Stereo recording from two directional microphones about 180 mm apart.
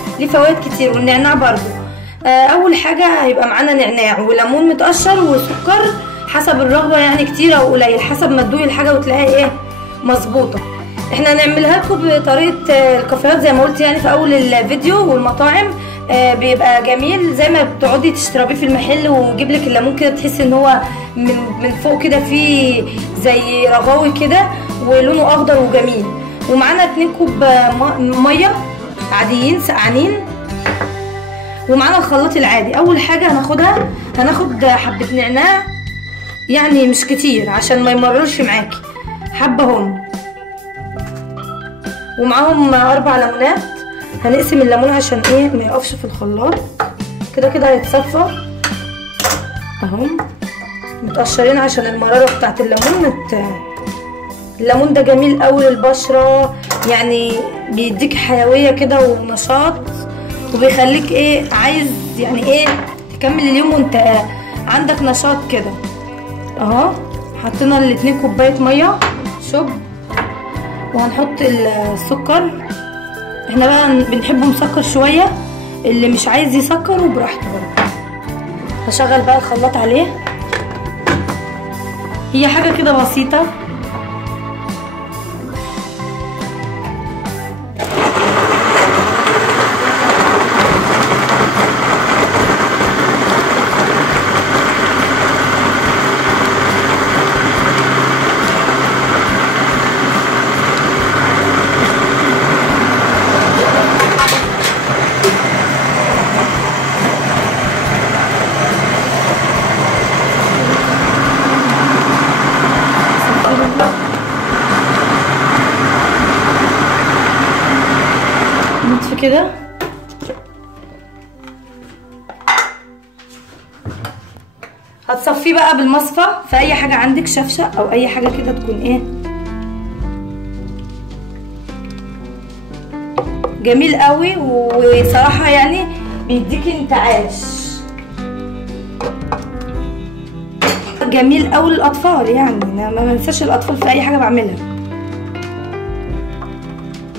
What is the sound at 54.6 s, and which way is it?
A woman's voice, 55° left (ahead or behind).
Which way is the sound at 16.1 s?
50° left (ahead or behind).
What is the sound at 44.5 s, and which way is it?
A woman's voice, 50° left (ahead or behind).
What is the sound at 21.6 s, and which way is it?
Speech, 50° left (ahead or behind).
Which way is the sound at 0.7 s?
45° left (ahead or behind).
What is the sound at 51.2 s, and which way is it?
A woman's voice, 55° left (ahead or behind).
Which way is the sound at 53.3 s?
55° left (ahead or behind).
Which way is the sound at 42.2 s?
55° left (ahead or behind).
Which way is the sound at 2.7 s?
45° left (ahead or behind).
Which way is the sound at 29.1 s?
55° left (ahead or behind).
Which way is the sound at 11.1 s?
50° left (ahead or behind).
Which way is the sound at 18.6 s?
40° left (ahead or behind).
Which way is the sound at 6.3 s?
45° left (ahead or behind).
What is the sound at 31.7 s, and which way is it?
Speech, 50° left (ahead or behind).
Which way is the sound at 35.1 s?
50° left (ahead or behind).